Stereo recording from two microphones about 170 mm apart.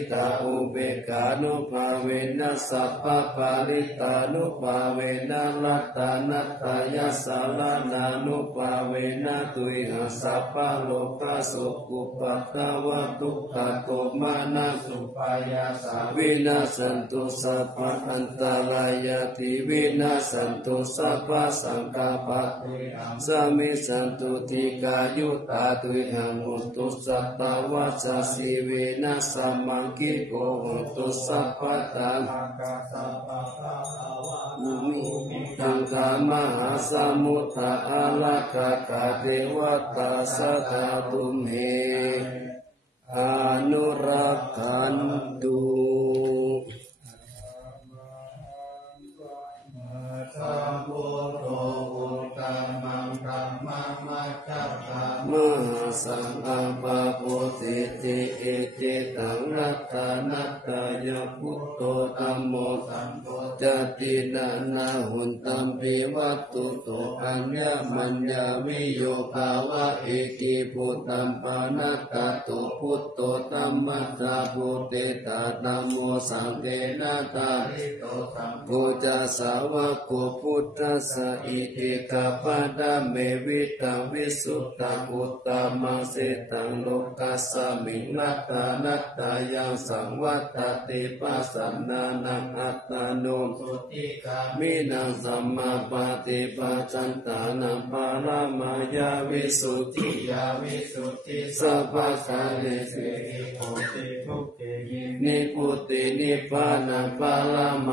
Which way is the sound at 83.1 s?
15° right (ahead or behind).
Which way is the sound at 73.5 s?
25° right (ahead or behind).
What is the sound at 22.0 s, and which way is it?
Mantra, 20° right (ahead or behind).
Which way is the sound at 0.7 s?
15° right (ahead or behind).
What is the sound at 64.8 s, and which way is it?
Mantra, 20° right (ahead or behind).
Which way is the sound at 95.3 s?
15° right (ahead or behind).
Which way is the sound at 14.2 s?
15° right (ahead or behind).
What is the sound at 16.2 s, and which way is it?
Mantra, 15° right (ahead or behind).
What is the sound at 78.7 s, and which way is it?
Mantra, 20° right (ahead or behind).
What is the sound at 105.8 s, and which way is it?
Mantra, 15° right (ahead or behind).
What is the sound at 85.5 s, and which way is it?
Mantra, 20° right (ahead or behind).